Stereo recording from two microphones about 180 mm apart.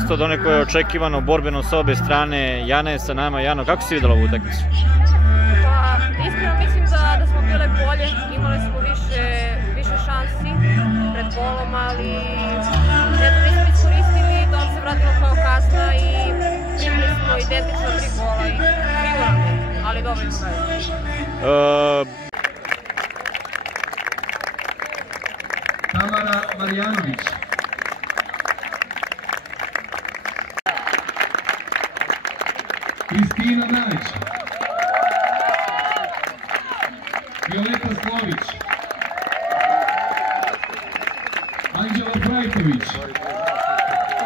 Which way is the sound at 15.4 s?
10° right (ahead or behind).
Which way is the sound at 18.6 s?
55° right (ahead or behind).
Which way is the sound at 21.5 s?
5° right (ahead or behind).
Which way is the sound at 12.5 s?
55° right (ahead or behind).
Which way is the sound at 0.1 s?
5° right (ahead or behind).